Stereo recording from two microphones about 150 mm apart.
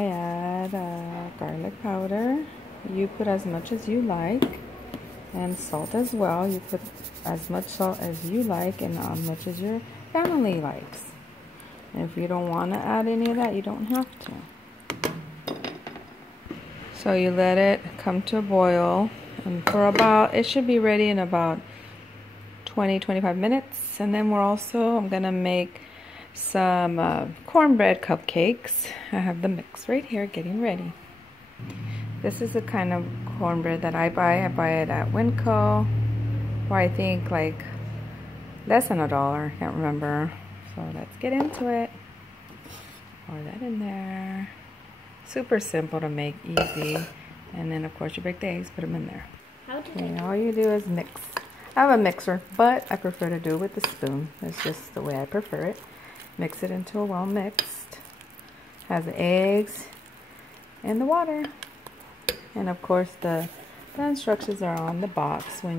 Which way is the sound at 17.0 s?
Centre (ahead or behind).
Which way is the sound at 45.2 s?
5° right (ahead or behind).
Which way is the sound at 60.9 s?
5° left (ahead or behind).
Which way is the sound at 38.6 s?
10° right (ahead or behind).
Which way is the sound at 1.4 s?
10° left (ahead or behind).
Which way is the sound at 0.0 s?
10° left (ahead or behind).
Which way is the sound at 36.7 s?
10° right (ahead or behind).